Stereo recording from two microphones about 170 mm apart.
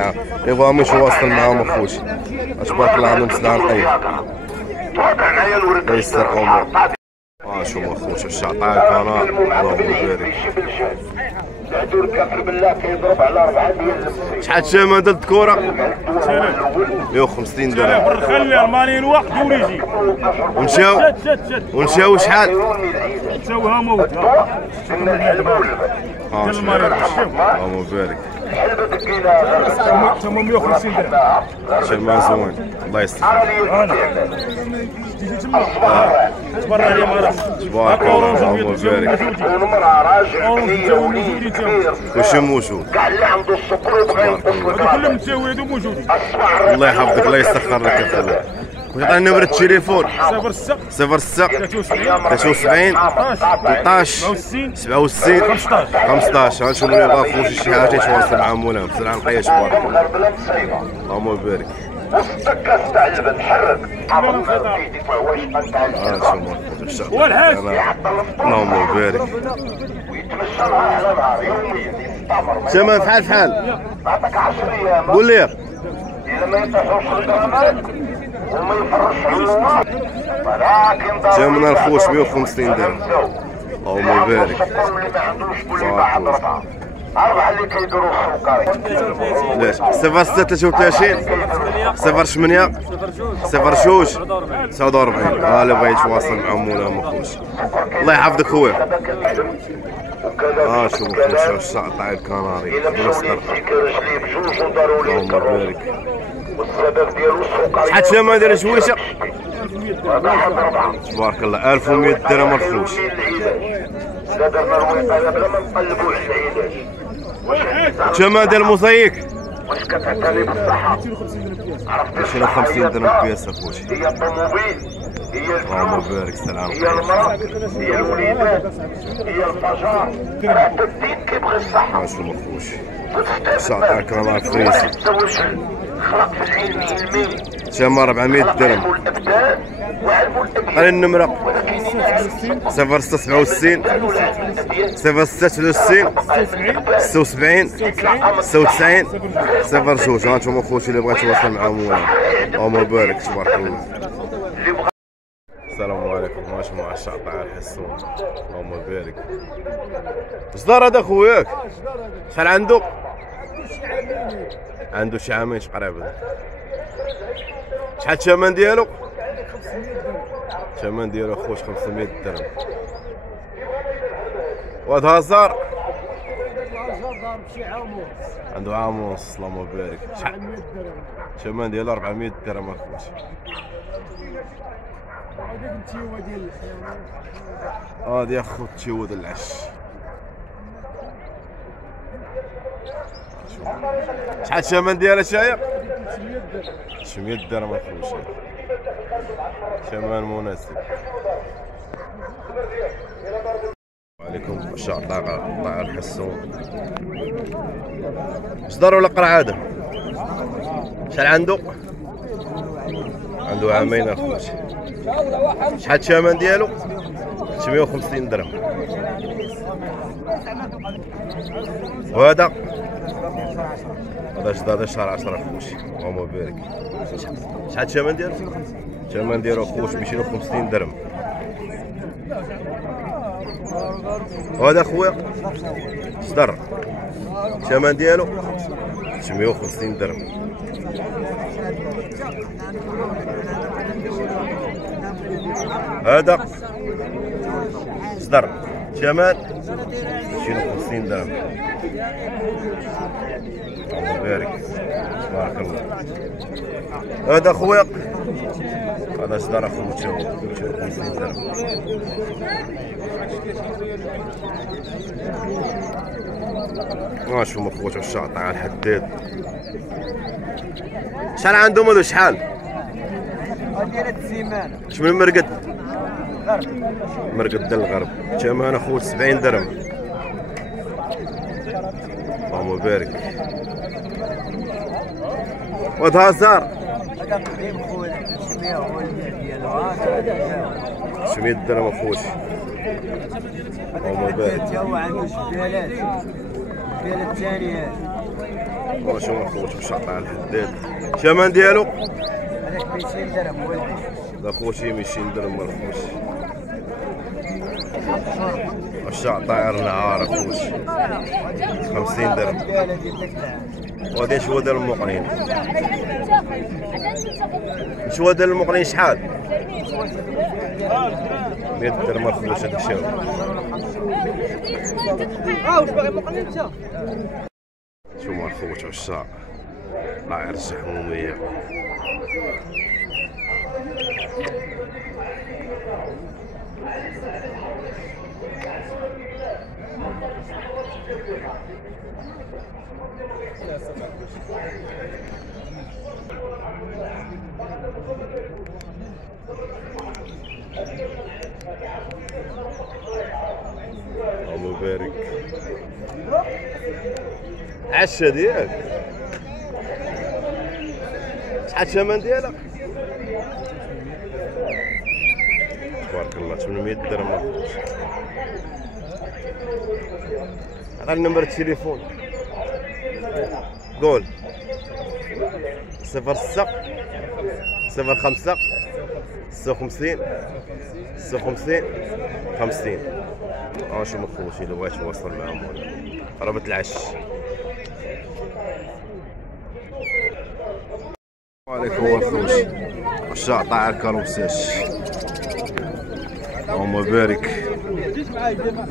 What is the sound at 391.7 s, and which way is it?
Speech, 10° left (ahead or behind).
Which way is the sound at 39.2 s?
15° left (ahead or behind).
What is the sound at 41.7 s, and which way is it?
Speech, 20° left (ahead or behind).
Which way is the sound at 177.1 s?
15° left (ahead or behind).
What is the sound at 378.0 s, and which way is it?
Speech, 10° left (ahead or behind).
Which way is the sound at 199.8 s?
5° right (ahead or behind).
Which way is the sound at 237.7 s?
15° left (ahead or behind).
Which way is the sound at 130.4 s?
35° right (ahead or behind).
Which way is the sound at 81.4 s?
Centre (ahead or behind).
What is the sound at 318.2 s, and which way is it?
Speech, 5° left (ahead or behind).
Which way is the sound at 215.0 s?
35° left (ahead or behind).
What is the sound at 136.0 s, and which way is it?
Speech, 35° right (ahead or behind).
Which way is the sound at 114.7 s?
Centre (ahead or behind).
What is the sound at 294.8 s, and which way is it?
Speech, centre (ahead or behind).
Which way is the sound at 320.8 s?
40° right (ahead or behind).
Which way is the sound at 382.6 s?
Centre (ahead or behind).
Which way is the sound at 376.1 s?
10° left (ahead or behind).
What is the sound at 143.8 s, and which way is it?
Speech, 40° right (ahead or behind).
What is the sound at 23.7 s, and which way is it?
Speech, 15° left (ahead or behind).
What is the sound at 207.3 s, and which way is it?
Speech, 40° left (ahead or behind).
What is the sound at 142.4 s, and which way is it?
Speech, 35° right (ahead or behind).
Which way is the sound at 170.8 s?
5° right (ahead or behind).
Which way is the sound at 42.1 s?
Centre (ahead or behind).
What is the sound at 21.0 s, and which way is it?
A man's voice, 15° left (ahead or behind).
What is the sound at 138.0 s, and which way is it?
Speech, 5° left (ahead or behind).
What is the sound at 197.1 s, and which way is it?
Speech, 5° right (ahead or behind).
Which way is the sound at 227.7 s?
10° left (ahead or behind).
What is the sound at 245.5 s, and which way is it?
Speech, centre (ahead or behind).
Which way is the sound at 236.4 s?
10° left (ahead or behind).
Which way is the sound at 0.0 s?
Centre (ahead or behind).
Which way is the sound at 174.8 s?
5° right (ahead or behind).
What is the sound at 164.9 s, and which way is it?
A man's voice, 5° right (ahead or behind).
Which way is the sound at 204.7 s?
Centre (ahead or behind).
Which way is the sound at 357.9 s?
15° left (ahead or behind).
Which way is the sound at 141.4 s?
35° right (ahead or behind).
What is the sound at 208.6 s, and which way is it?
Speech, centre (ahead or behind).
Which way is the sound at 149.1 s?
40° right (ahead or behind).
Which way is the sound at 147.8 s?
40° right (ahead or behind).